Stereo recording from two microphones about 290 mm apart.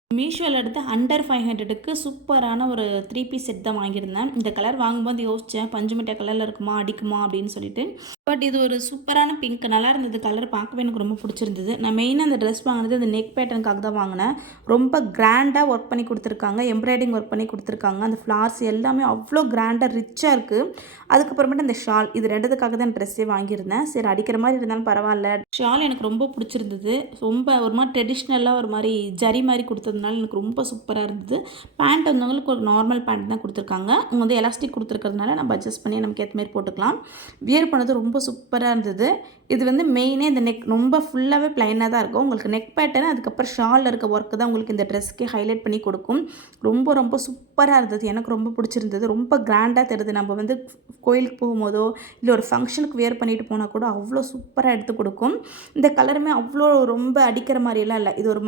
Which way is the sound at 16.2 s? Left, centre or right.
Centre.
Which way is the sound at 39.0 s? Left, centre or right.
Centre.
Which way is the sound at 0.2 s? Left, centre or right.
Right.